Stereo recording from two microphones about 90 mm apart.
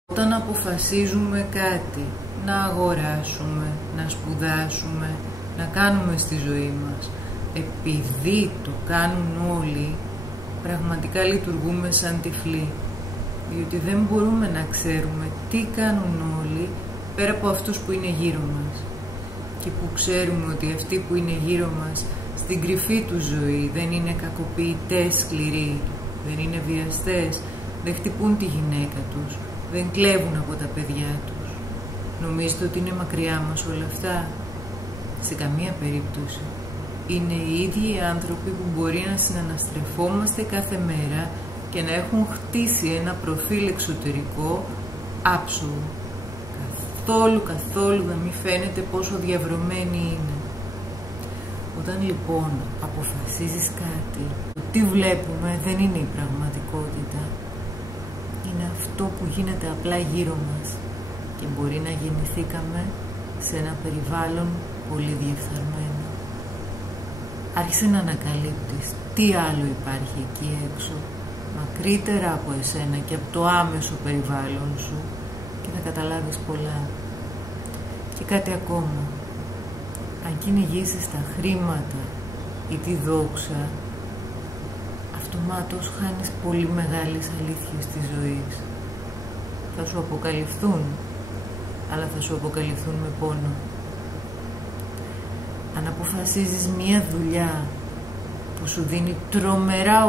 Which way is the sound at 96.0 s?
20° right (ahead or behind).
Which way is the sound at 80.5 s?
20° right (ahead or behind).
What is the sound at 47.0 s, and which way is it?
Speech, 20° right (ahead or behind).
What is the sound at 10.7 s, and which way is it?
Speech, 15° right (ahead or behind).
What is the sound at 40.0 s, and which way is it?
A woman's voice, 20° right (ahead or behind).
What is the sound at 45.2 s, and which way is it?
Speech, 15° right (ahead or behind).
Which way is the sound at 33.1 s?
20° right (ahead or behind).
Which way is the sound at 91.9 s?
20° right (ahead or behind).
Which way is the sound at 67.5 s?
20° right (ahead or behind).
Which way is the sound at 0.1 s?
15° right (ahead or behind).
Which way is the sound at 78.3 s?
20° right (ahead or behind).